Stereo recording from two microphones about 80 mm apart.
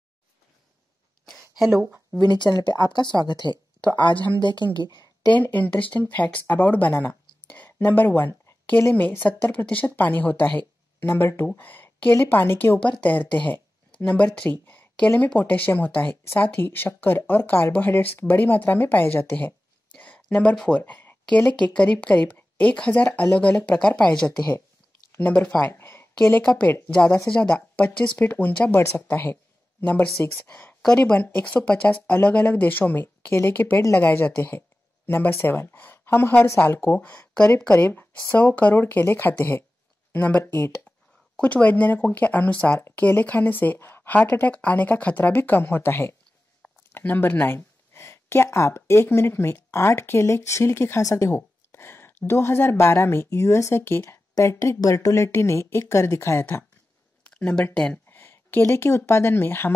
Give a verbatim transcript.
Hello, विनी channel पे आपका स्वागत है। तो आज हम देखेंगे ten interesting facts about banana. Number one, केले में सत्तर प्रतिशत पानी होता है। नंबर टू, केले पानी के ऊपर तैरते हैं। नंबर थ्री, केले में पोटेशियम होता है, साथ ही शक्कर और कार्बोहाइड्रेट्स बड़ी मात्रा में पाए जाते हैं। नंबर फोर, केले के करीब करीब एक हजार अलग अलग प्रकार पाए जाते हैं। नंबर फाइव, केले का पेड़ ज़्यादा से ज़्यादा पच्चीस फीट ऊंचा बढ़ सकता है। नंबर सिक्स, करीबन एक सौ पचास अलग अलग देशों में केले के पेड़ लगाए जाते हैं। नंबर सेवन, हम हर साल को करीब करीब सौ करोड़ केले खाते हैं। नंबर एट, कुछ वैज्ञानिकों के अनुसार केले खाने से हार्ट अटैक आने का खतरा भी कम होता है। नंबर नाइन, क्या आप एक मिनट में आठ केले छील के खा सकते हो? दो हज़ार बारह में यूएसए के पैट्रिक बर्टोलेटी ने एक कर दिखाया था। नंबर टेन, केले के उत्पादन में हम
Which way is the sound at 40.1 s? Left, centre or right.
Left.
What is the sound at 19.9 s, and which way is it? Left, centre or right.
Speech, centre.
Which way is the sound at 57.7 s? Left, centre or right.
Centre.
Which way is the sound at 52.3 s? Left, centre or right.
Left.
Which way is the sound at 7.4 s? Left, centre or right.
Centre.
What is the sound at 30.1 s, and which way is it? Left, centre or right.
Speech, left.